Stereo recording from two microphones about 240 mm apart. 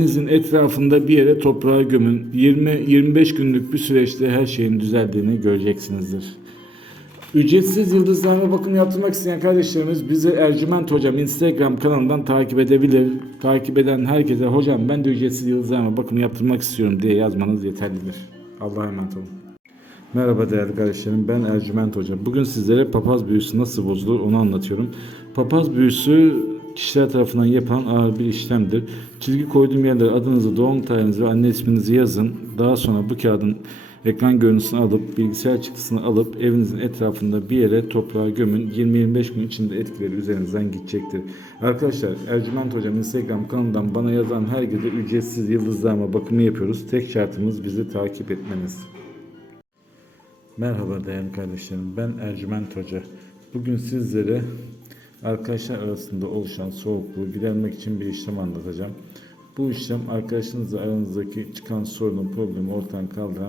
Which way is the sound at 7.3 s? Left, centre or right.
Right.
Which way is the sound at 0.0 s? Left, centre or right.
Right.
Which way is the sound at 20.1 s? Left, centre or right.
Centre.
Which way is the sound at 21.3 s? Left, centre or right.
Centre.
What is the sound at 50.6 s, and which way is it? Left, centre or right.
A man's voice, centre.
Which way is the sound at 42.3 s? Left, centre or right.
Centre.